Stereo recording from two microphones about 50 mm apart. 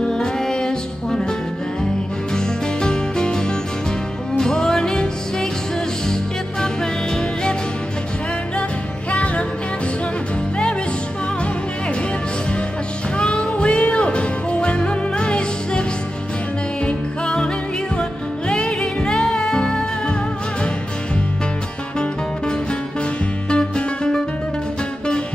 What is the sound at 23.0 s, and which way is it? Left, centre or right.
Music, centre.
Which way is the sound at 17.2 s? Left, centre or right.
Centre.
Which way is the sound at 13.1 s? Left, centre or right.
Centre.